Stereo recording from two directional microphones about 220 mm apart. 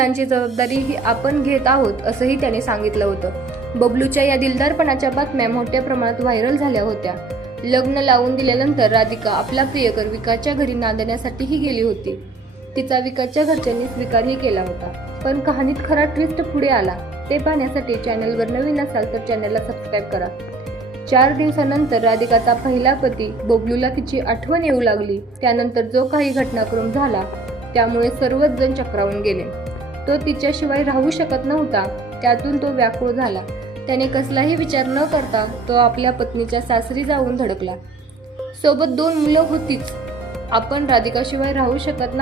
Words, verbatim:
त्यांची जबाबदारी ही आपण घेत आहोत असंही त्याने सांगितलं होतं। बबलूच्या या दिलदारपणाच्या बातम्या मोठ्या प्रमाणात व्हायरल झाल्या होत्या। लग्न लावून दिल्यानंतर राधिका आपला प्रियकर विकासच्या घरी नांदण्यासाठीही गेली होती। तिचा विकासच्या घरच्यांनी स्वीकारही केला होता। पण कहाणीत खरा ट्विस्ट पुढे आला। ते पाहण्यासाठी चॅनलवर नवीन असाल तर चॅनलला सबस्क्राईब करा। चार दिवसानंतर राधिकाचा पहिला पती बबलूला तिची आठवण येऊ लागली। त्यानंतर जो काही घटनाक्रम झाला त्यामुळे सर्वच जण चक्रावून गेले। तो तिच्याशिवाय राहू शकत नव्हता। त्यातून तो व्याकुळ झाला। त्याने कसलाही विचार न करता तो आपल्या पत्नीच्या सासरी जाऊन धडकला। सोबत दोन मुलं होतीच। आपण राधिकाशिवाय राहू शकत नाही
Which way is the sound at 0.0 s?
10° right (ahead or behind).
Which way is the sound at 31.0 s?
Centre (ahead or behind).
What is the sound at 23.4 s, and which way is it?
Speech, centre (ahead or behind).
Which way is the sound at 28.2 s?
20° right (ahead or behind).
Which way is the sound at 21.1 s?
20° right (ahead or behind).